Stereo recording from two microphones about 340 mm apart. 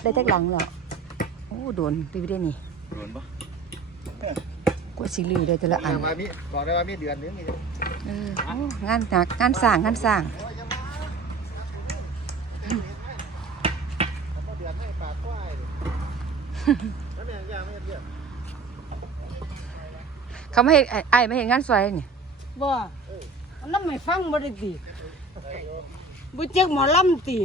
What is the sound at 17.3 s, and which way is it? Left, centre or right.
Speech, centre.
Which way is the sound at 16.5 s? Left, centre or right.
Centre.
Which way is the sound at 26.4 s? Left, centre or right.
Centre.